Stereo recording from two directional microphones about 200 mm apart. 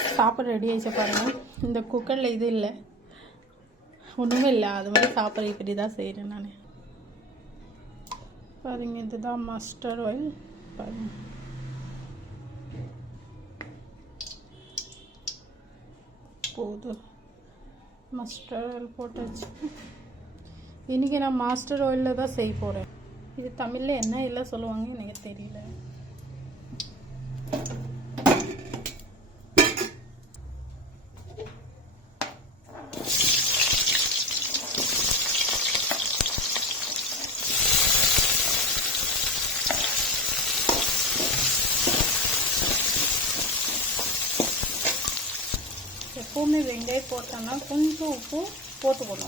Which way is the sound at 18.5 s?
15° right (ahead or behind).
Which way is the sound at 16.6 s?
15° right (ahead or behind).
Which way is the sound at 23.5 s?
15° right (ahead or behind).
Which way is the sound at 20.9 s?
15° right (ahead or behind).